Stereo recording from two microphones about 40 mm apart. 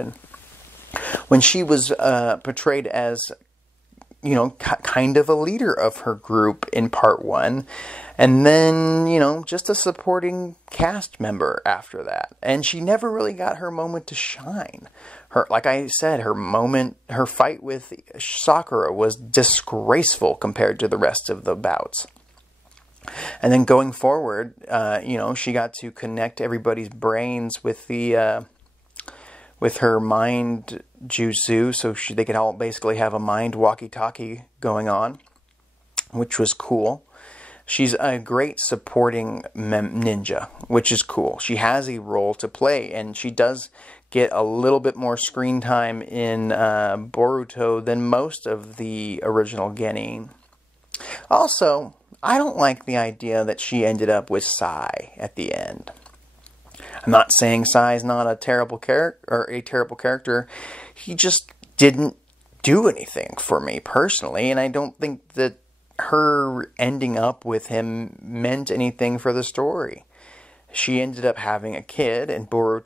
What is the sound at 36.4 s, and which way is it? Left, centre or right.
Speech, left.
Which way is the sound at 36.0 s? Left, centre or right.
Left.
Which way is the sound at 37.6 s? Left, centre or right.
Left.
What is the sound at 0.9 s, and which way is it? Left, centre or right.
Speech, left.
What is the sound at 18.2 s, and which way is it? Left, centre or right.
Speech, left.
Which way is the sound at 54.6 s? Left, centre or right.
Left.